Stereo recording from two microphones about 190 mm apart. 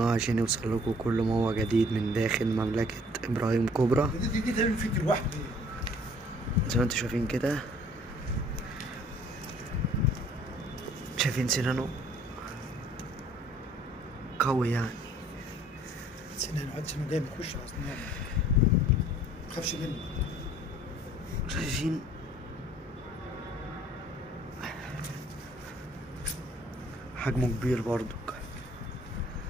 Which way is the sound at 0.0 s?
5° right (ahead or behind).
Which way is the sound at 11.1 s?
Centre (ahead or behind).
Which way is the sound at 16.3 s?
35° left (ahead or behind).